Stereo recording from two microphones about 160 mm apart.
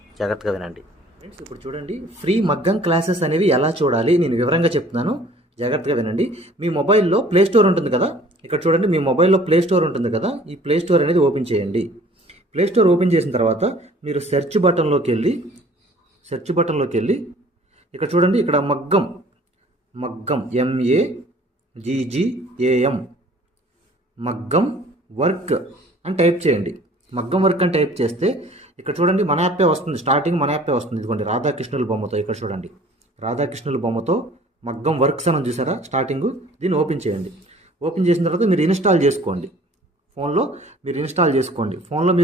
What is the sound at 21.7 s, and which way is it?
Speech, 40° right (ahead or behind).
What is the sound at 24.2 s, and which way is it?
Speech, 45° right (ahead or behind).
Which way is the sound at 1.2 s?
40° right (ahead or behind).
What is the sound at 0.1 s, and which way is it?
Speech, centre (ahead or behind).